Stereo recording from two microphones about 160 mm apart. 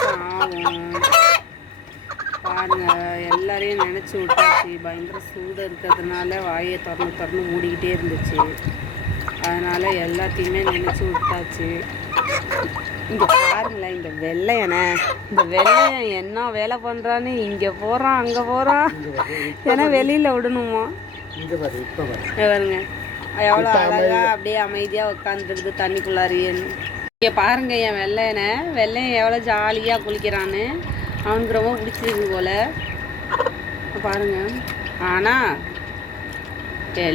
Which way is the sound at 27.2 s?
5° right (ahead or behind).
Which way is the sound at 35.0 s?
Centre (ahead or behind).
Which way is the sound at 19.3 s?
20° right (ahead or behind).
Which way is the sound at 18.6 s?
15° right (ahead or behind).